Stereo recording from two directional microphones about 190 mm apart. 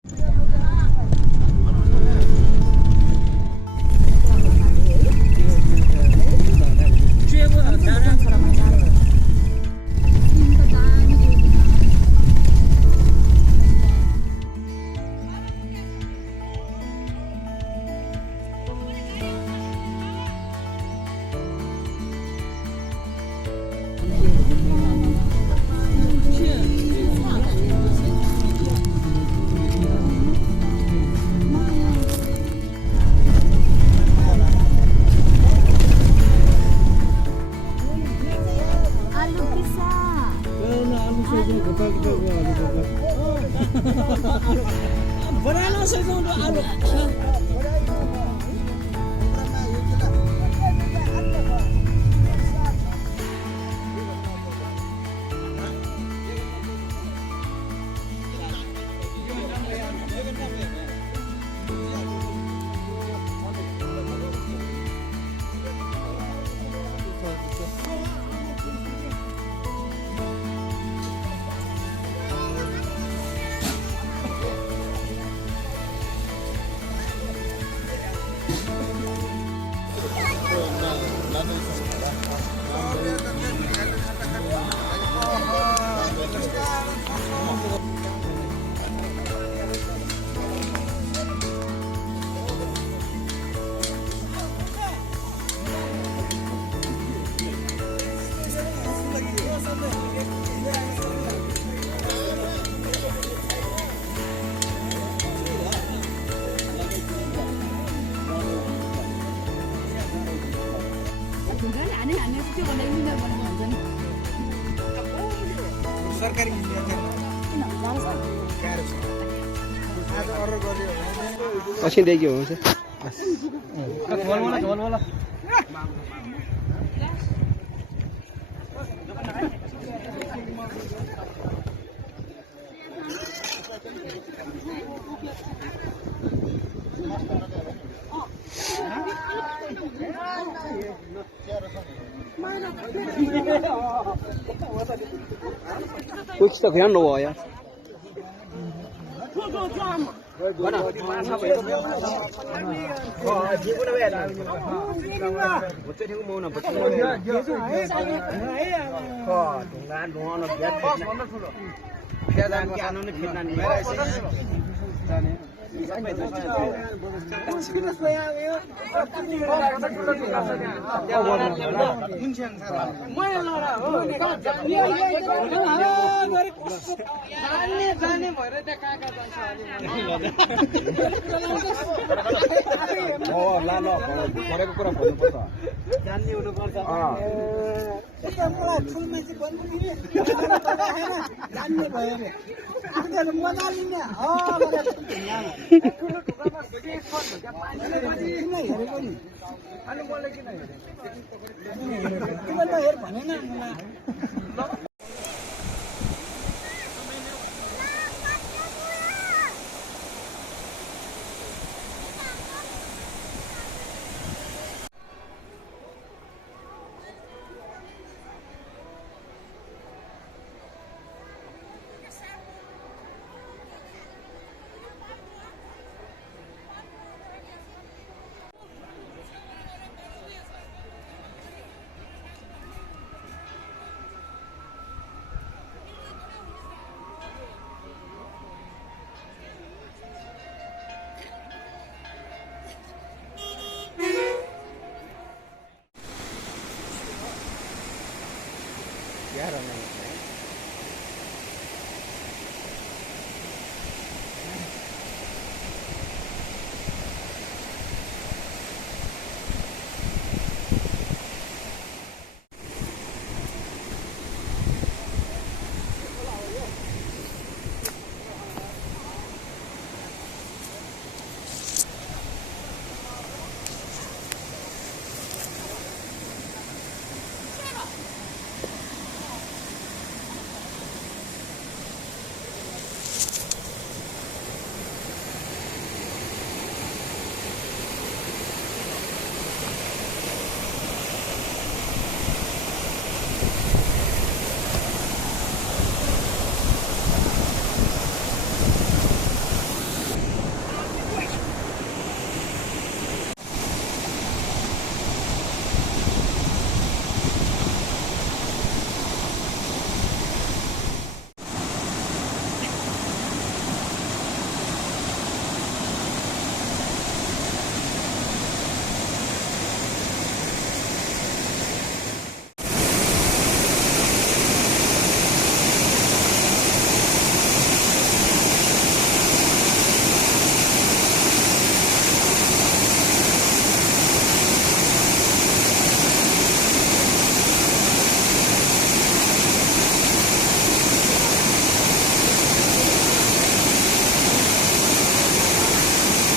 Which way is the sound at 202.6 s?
15° right (ahead or behind).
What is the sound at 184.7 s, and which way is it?
Speech, 25° left (ahead or behind).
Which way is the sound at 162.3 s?
Centre (ahead or behind).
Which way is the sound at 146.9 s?
Centre (ahead or behind).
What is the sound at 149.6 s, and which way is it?
Speech, 10° right (ahead or behind).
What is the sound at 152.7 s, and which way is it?
Speech, centre (ahead or behind).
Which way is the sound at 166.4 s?
20° right (ahead or behind).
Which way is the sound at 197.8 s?
60° right (ahead or behind).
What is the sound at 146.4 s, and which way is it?
Speech, 20° left (ahead or behind).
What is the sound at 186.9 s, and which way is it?
Speech, 10° left (ahead or behind).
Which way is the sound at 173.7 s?
15° left (ahead or behind).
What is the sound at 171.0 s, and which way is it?
A man's voice, centre (ahead or behind).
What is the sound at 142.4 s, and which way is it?
Speech, 15° left (ahead or behind).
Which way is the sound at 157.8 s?
25° right (ahead or behind).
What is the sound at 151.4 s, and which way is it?
Speech, 10° left (ahead or behind).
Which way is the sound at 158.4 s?
15° right (ahead or behind).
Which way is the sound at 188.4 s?
15° right (ahead or behind).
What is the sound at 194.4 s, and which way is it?
Speech, centre (ahead or behind).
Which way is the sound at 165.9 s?
Centre (ahead or behind).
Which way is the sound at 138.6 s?
Centre (ahead or behind).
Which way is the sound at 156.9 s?
Centre (ahead or behind).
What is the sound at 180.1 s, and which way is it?
Speech, 30° left (ahead or behind).